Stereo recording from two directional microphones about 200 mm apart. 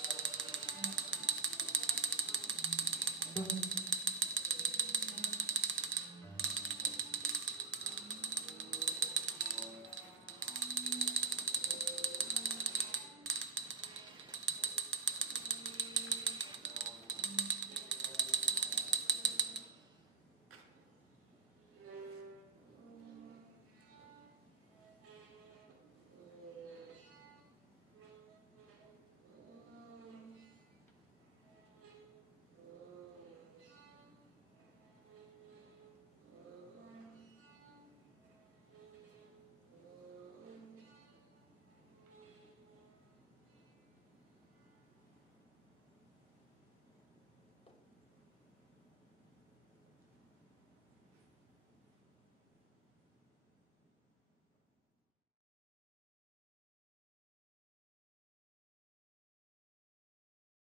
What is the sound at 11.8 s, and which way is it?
Music, 75° right (ahead or behind).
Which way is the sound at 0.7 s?
75° right (ahead or behind).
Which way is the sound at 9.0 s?
85° right.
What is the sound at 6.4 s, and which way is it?
Music, 85° right.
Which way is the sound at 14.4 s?
75° right (ahead or behind).